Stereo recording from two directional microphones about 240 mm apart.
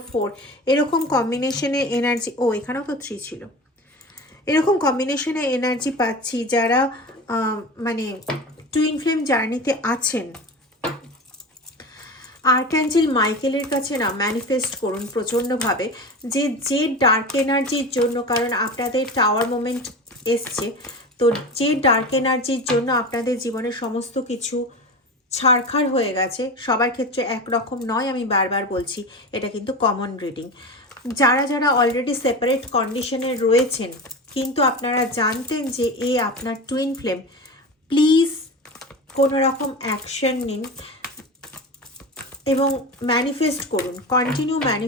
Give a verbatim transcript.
Four এরকম কম্বিনেশনে energy, ও এখানেও তো থ্রি ছিল, এরকম কম্বিনেশনে এনার্জি পাচ্ছি যারা মানে টুইন ফ্লেম জার্নিতে আছেন। আর্কঅ্যাঞ্জেল মাইকেলের কাছে না ম্যানিফেস্ট করুন প্রচণ্ডভাবে যে যে ডার্ক এনার্জির জন্য, কারণ আপনাদের টাওয়ার মোমেন্ট এসছে, তো যে ডার্ক এনার্জির জন্য আপনাদের জীবনের সমস্ত কিছু ছাড়খাড় হয়ে গেছে, সবার ক্ষেত্রে একরকম নয়, আমি বারবার বলছি, এটা কিন্তু কমন রিডিং। যারা যারা অলরেডি সেপারেট কন্ডিশনে রয়েছেন কিন্তু আপনারা জানতেন যে এ আপনার টুইন ফ্লেম, প্লিজ কোনো রকম অ্যাকশন নিন এবং ম্যানিফেস্ট করুন, কন্টিনিউ ম্যানিফেস্ট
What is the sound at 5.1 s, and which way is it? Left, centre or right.
Speech, centre.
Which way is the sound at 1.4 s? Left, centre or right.
Centre.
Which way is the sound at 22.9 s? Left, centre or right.
Centre.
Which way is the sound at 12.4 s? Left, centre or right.
Centre.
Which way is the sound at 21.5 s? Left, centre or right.
Left.